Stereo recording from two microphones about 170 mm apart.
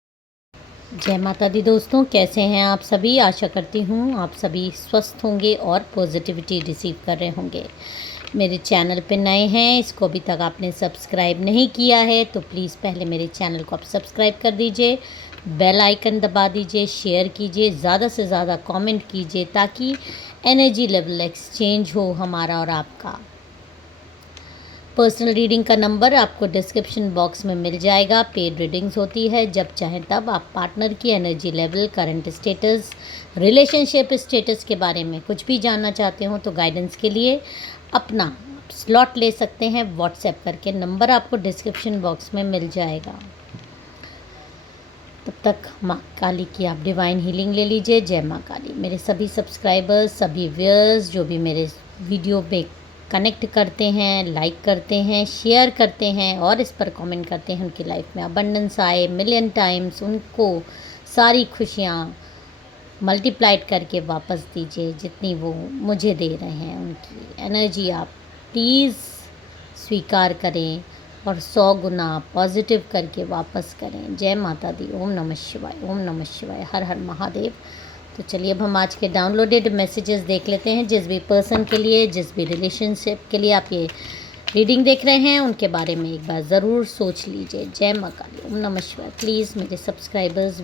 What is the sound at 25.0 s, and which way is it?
A woman's voice, 25° left (ahead or behind).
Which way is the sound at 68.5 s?
25° left (ahead or behind).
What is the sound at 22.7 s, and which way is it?
A woman's voice, 25° left (ahead or behind).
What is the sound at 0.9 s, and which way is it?
Speech, 25° left (ahead or behind).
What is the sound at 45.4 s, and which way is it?
A woman's voice, 25° left (ahead or behind).